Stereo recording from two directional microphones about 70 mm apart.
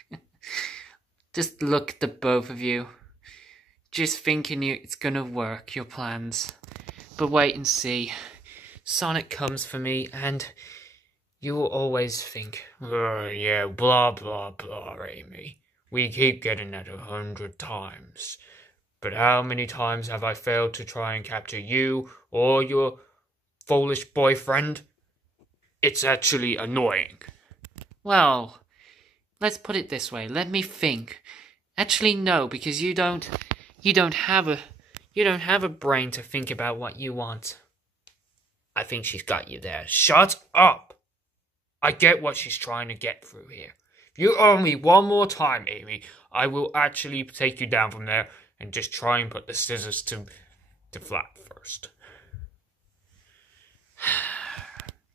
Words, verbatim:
Just look at the both of you. Just thinking you it's gonna work, your plans. But wait and see. Sonic comes for me and you will always think, oh, yeah, blah, blah, blah, Amy. We keep getting that a hundred times. But how many times have I failed to try and capture you or your foolish boyfriend? It's actually annoying. Well, let's put it this way. Let me think. Actually, no, because you don't, you don't have a, you don't have a brain to think about what you want. I think she's got you there. Shut up! I get what she's trying to get through here. If you owe me one more time, Amy, I will actually take you down from there and just try and put the scissors to, to flat first.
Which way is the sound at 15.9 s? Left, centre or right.
Left.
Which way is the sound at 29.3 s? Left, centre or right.
Centre.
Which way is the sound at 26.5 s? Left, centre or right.
Left.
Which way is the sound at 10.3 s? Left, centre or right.
Left.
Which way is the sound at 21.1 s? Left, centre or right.
Left.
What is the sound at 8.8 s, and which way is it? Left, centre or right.
Speech, centre.